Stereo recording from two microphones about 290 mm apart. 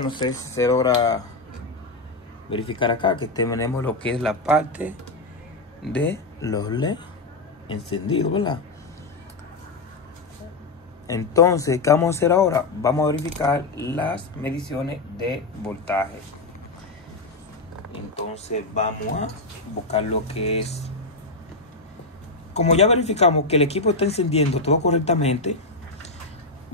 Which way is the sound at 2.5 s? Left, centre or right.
Centre.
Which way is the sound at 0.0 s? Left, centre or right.
Centre.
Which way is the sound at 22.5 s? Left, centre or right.
Left.